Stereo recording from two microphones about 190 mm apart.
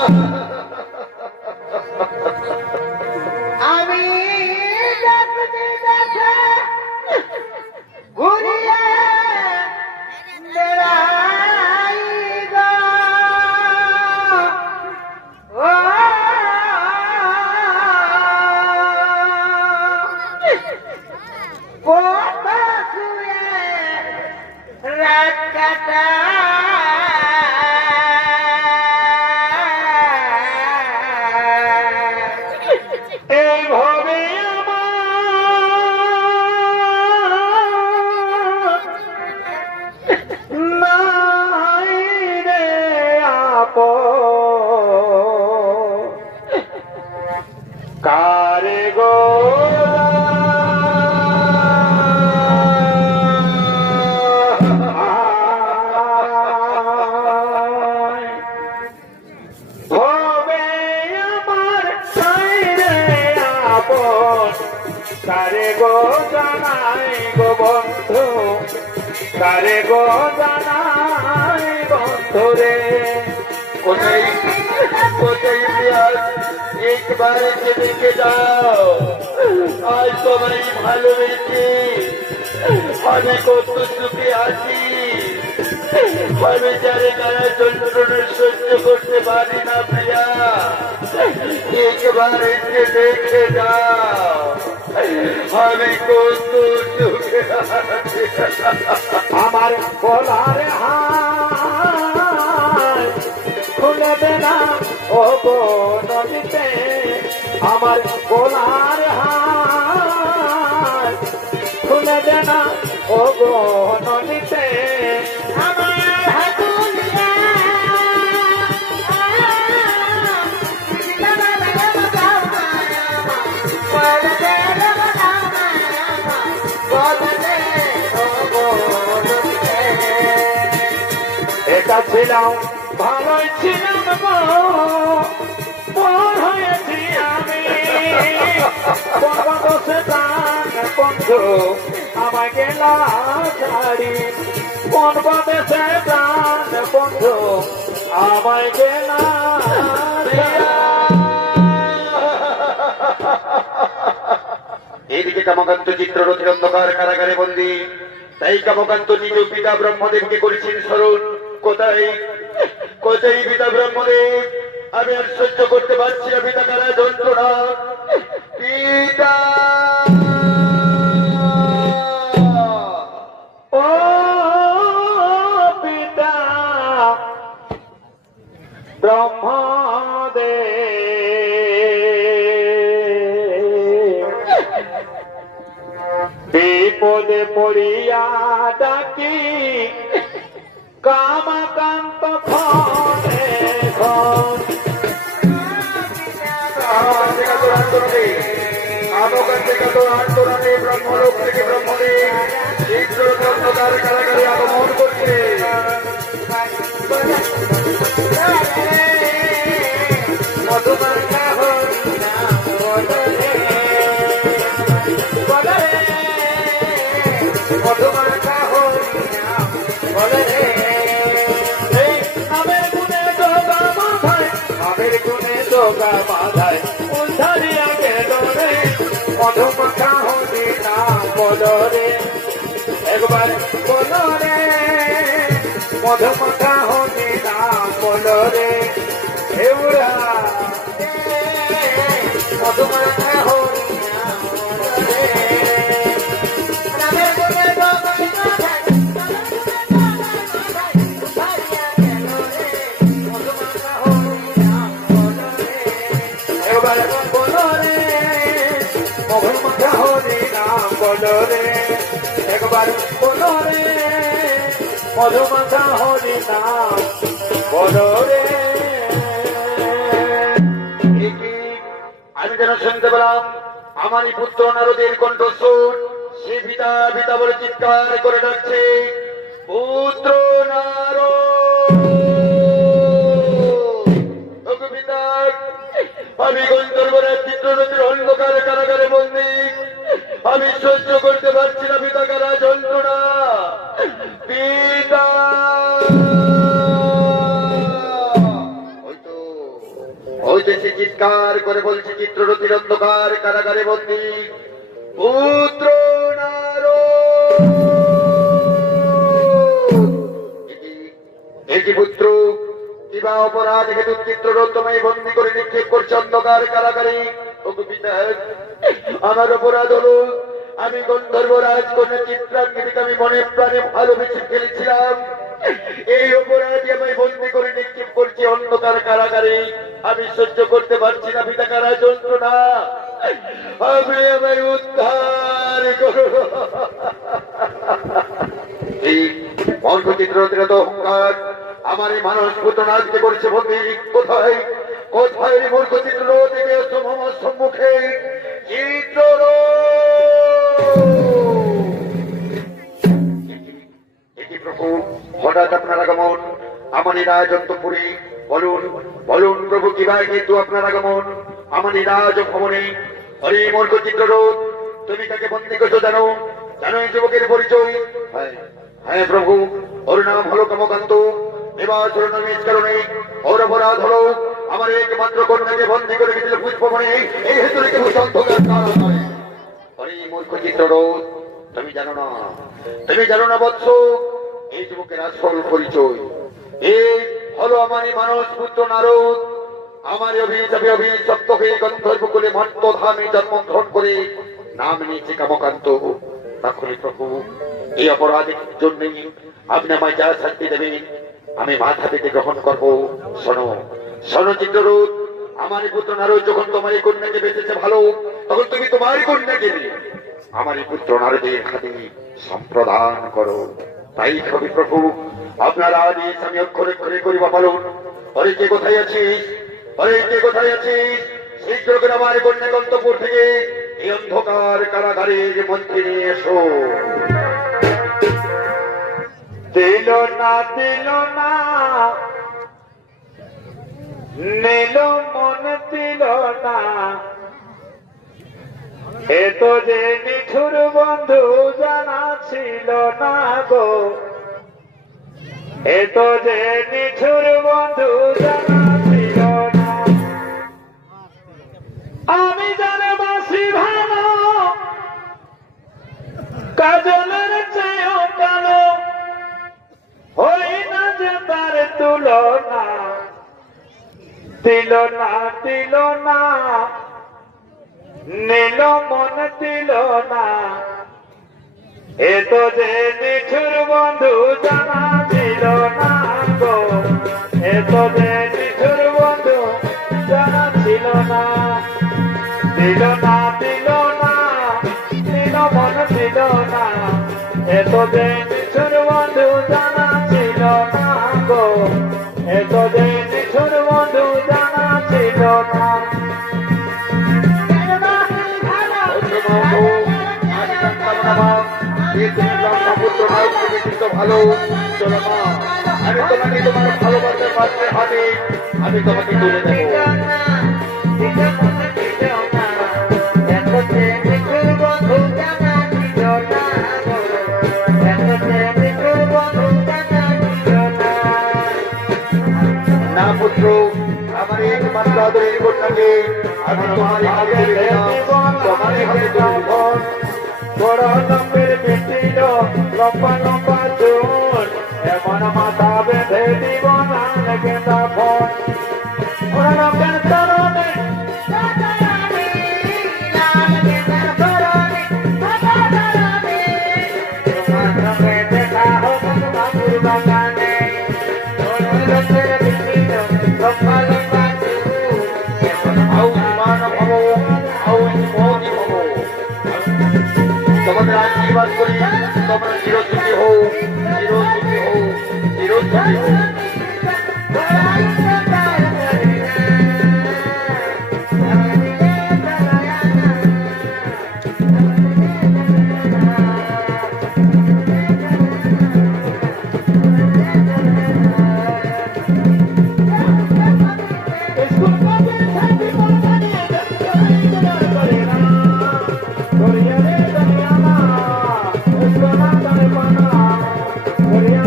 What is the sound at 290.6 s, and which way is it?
Music, 30° left (ahead or behind).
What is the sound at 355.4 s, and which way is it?
Speech, 15° left (ahead or behind).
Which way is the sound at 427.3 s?
65° right (ahead or behind).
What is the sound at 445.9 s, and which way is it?
Music, 15° left (ahead or behind).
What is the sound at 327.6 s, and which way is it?
A man's voice, 20° left (ahead or behind).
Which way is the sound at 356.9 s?
15° left (ahead or behind).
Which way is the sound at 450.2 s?
55° right (ahead or behind).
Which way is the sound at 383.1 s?
30° left (ahead or behind).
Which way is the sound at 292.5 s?
30° left (ahead or behind).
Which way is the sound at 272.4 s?
25° left (ahead or behind).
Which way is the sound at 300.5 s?
20° left (ahead or behind).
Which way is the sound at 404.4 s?
25° left (ahead or behind).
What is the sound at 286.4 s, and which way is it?
Music, 25° left (ahead or behind).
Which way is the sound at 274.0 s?
25° left (ahead or behind).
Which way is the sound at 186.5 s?
25° left (ahead or behind).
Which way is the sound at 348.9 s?
5° left (ahead or behind).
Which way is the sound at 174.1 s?
20° left (ahead or behind).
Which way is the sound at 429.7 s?
15° left (ahead or behind).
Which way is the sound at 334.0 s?
25° left (ahead or behind).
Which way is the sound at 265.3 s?
25° left (ahead or behind).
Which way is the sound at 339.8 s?
20° left (ahead or behind).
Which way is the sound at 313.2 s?
20° left (ahead or behind).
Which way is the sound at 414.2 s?
15° left (ahead or behind).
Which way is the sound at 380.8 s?
25° left (ahead or behind).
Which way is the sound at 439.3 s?
20° left (ahead or behind).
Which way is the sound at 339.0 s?
20° left (ahead or behind).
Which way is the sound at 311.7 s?
20° left (ahead or behind).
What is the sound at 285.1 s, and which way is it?
Mantra, 30° left (ahead or behind).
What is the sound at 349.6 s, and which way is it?
Shofar, centre (ahead or behind).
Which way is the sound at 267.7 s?
25° left (ahead or behind).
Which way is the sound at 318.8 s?
20° left (ahead or behind).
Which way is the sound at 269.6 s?
25° left (ahead or behind).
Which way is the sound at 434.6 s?
20° left (ahead or behind).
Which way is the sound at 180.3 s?
25° left (ahead or behind).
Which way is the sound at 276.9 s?
20° left (ahead or behind).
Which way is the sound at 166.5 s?
25° left (ahead or behind).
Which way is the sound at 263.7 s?
25° left (ahead or behind).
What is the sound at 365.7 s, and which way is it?
A man's voice, 15° left (ahead or behind).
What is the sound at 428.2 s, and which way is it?
Music, 60° right (ahead or behind).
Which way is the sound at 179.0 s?
25° left (ahead or behind).